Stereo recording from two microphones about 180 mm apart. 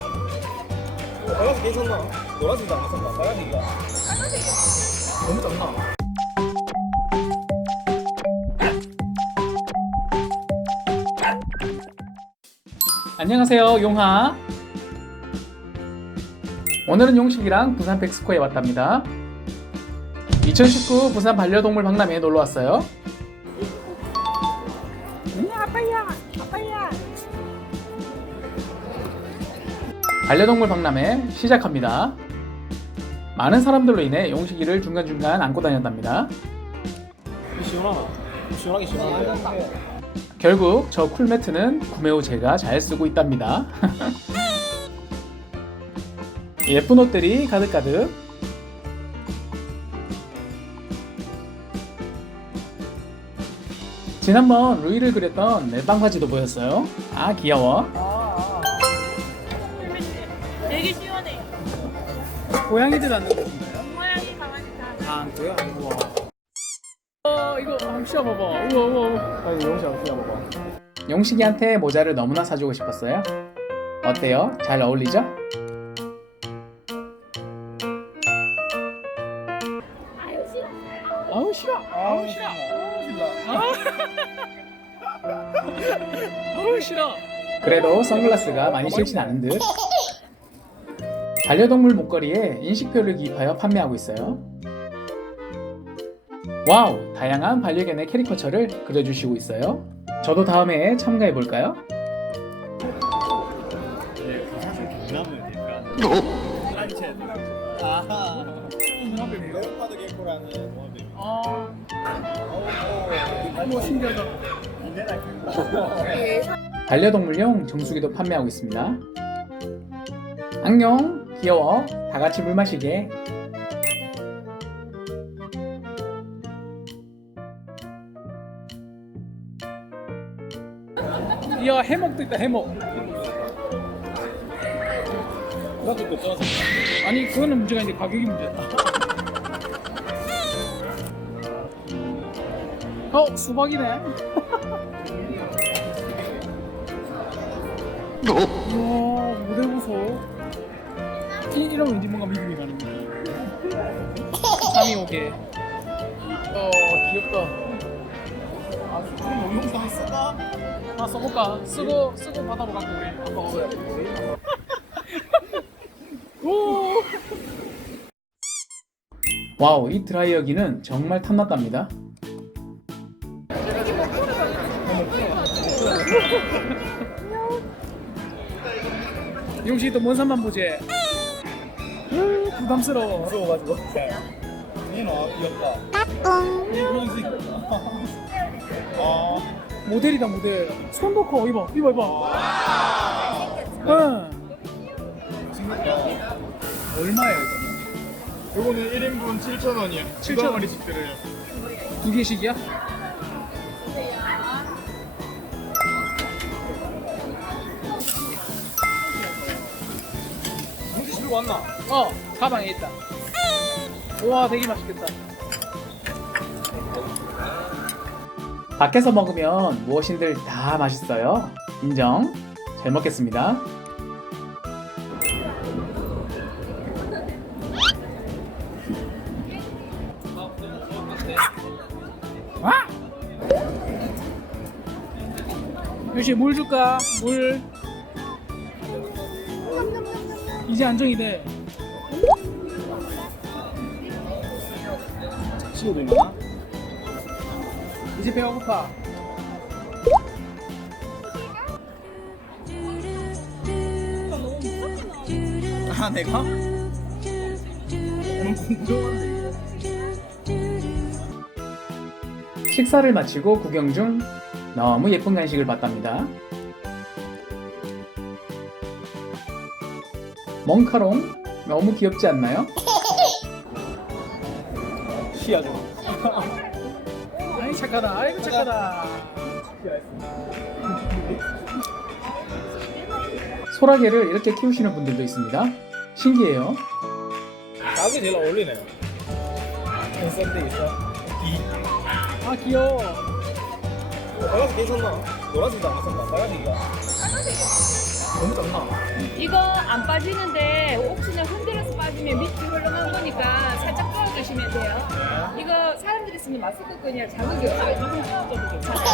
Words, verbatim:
빨간색 괜찮나? 노란색도 안 괜찮나? 빨간색이야. 빨간색이야. 너무 작나? 안녕하세요, 용하. 오늘은 용식이랑 부산 백스코에 왔답니다. 이천십구 부산 반려동물 박람회에 놀러왔어요. 아빠야, 아빠야. 반려동물 박람회 시작합니다. 많은 사람들로 인해 용식이를 중간중간 안고 다녔답니다. 시원하다. 시원하게 시원하네. 결국 저 쿨매트는 구매 후 제가 잘 쓰고 있답니다. 예쁜 옷들이 가득가득. 지난번 루이를 그렸던 멜빵 바지도 보였어요. 아, 귀여워. 되게 시원해. 고양이들 앉는 곳인가요? 고양이 가만히 다. 아, 앉고요? 우와. 어, 이거 한번 씌워봐봐. 우와, 우와. 아니, 용식 한번 씌워봐봐. 용식이한테 모자를 너무나 사주고 싶었어요. 어때요? 잘 어울리죠? 아우 싫어. 아우 싫어. 아우 싫어. 아우 싫어. 그래도 선글라스가 많이 싫진 않은 듯. 반려동물 목걸이에 인식표를 기입하여 판매하고 있어요. 와우! 다양한 반려견의 캐리커처를 그려주시고 있어요. 저도 다음에 참가해볼까요? 네, 사실 동남을 될까? 란체. 아하. 레오파드 개코라는 모델. 아. 오, 신기하다. 반려동물용 정수기도 판매하고 있습니다. 안녕, 귀여워. 다 같이 물 마시게. 이야, 해먹도 있다. 해먹. 그것도 떠서. 아니, 그거는 문제가 아닌데 가격이 문제다. 어, 수박이네. 우와, 모델 보소. 이러면 왠지 뭔가 믿음이 가는 거야. 삼이오게. 어, 귀엽다. 아, 그럼 너무 영상 했을까? 아, 써볼까? 쓰고, 쓰고 바다로 갈게, 우리. 아빠 먹어요. 오! 와우, 이 드라이어기는 정말 탐났답니다. 용식이 또 먼 산만 보지? 으, 부담스러워. 무서워가지고. 얘는 귀엽다. 아, 모델이다 모델. 손도 커. 이봐 이봐 이봐. 응. 얼마예요 이거는? 이거는 일 인분 칠천 원이야. 칠천 원이씩 들어요. 두 개씩이야? 무지 들고 왔나? 어, 가방에 있다. 우와, 되게 맛있겠다. 밖에서 먹으면 무엇인들 다 맛있어요. 인정. 잘 먹겠습니다. 아! 요시 물 줄까? 물. 이제 안정이 돼. 치고도 있나? 이제 배가 고파. 아, 내가? 너무 궁금한데. 식사를 마치고 구경 중 너무 예쁜 간식을 봤답니다. 멍카롱? 너무 귀엽지 않나요? 시야죠. 아이 착하다. 아이고 착하다. 소라게를 이렇게 키우시는 분들도 있습니다. 신기해요. 닭이 제일 어울리네요. 썬데 있어. 이. 아 귀여워. 빨간색 괜찮나? 노란색도 안 괜찮나? 빨간색이야. 너무 작나? 이거 안 빠지는데 혹시나 흔들어서 빠지면 밑이 흘러간 거니까 살짝 도와주시면 돼요. 네. 이거 사람들이 쓰는 마스크끈이라 자극이 없어요. 조금 씌워줘도 괜찮아요.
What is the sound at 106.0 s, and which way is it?
Music, centre (ahead or behind).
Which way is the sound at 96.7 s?
5° right (ahead or behind).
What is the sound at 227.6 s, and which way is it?
Cat, centre (ahead or behind).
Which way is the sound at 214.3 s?
Centre (ahead or behind).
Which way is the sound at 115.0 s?
Centre (ahead or behind).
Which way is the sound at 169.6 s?
20° right (ahead or behind).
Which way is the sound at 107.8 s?
50° right (ahead or behind).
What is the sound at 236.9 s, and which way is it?
Speech, centre (ahead or behind).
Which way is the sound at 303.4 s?
55° left (ahead or behind).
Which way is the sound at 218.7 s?
15° right (ahead or behind).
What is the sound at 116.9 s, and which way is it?
Speech, 20° right (ahead or behind).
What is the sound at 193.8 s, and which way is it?
Speech, 15° right (ahead or behind).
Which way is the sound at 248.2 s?
15° right (ahead or behind).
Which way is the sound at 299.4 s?
40° left (ahead or behind).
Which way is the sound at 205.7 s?
Centre (ahead or behind).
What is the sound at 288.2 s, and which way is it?
Speech, 40° left (ahead or behind).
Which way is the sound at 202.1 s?
5° left (ahead or behind).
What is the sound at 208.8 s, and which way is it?
Music, centre (ahead or behind).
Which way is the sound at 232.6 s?
10° right (ahead or behind).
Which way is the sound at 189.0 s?
35° left (ahead or behind).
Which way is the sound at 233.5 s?
Centre (ahead or behind).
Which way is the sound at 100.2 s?
15° right (ahead or behind).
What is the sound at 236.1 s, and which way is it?
Speech, 15° right (ahead or behind).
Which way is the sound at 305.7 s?
45° left (ahead or behind).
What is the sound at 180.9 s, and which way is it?
Music, centre (ahead or behind).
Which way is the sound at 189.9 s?
20° right (ahead or behind).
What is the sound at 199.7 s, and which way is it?
Speech, 5° right (ahead or behind).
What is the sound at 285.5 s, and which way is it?
Speech, 20° right (ahead or behind).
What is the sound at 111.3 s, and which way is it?
Speech, centre (ahead or behind).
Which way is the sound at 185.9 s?
Centre (ahead or behind).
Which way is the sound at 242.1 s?
Centre (ahead or behind).